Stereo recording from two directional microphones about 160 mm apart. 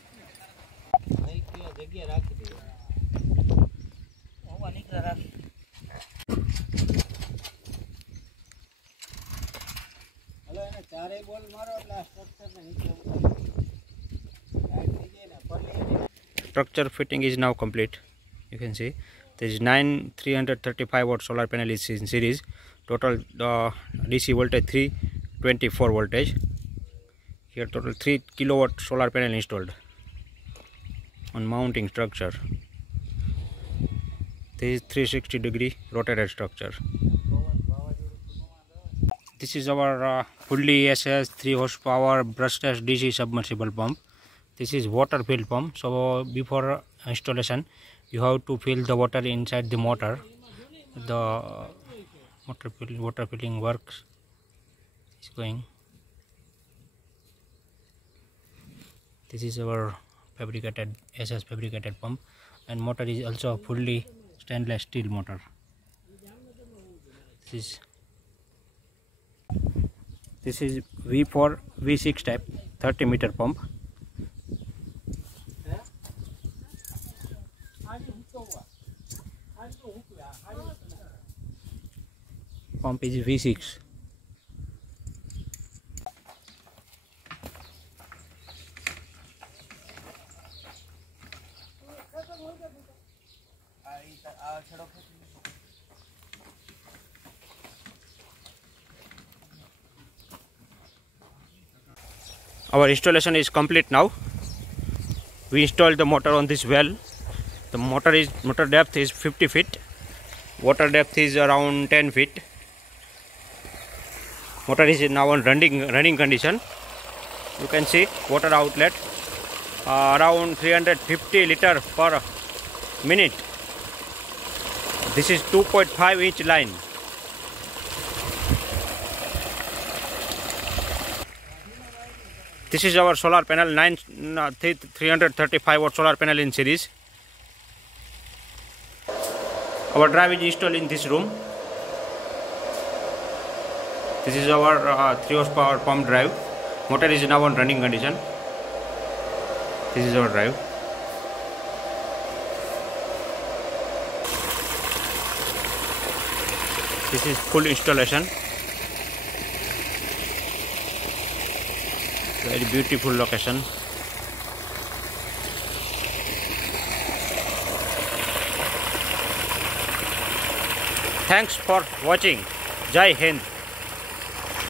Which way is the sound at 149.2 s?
Centre (ahead or behind).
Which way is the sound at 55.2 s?
Centre (ahead or behind).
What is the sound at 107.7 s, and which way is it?
Speech, 5° right (ahead or behind).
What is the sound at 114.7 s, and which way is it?
Speech, 5° left (ahead or behind).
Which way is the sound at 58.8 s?
5° right (ahead or behind).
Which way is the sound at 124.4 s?
15° right (ahead or behind).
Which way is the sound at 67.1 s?
Centre (ahead or behind).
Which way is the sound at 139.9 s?
Centre (ahead or behind).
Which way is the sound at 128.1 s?
10° right (ahead or behind).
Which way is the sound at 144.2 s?
Centre (ahead or behind).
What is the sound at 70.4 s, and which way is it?
Speech, 5° left (ahead or behind).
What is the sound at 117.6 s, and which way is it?
Speech, 5° right (ahead or behind).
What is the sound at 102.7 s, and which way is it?
Speech, centre (ahead or behind).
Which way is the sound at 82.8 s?
Centre (ahead or behind).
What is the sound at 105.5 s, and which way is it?
Speech, centre (ahead or behind).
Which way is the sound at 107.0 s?
75° left (ahead or behind).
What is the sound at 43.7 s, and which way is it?
Speech, centre (ahead or behind).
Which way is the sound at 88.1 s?
15° right (ahead or behind).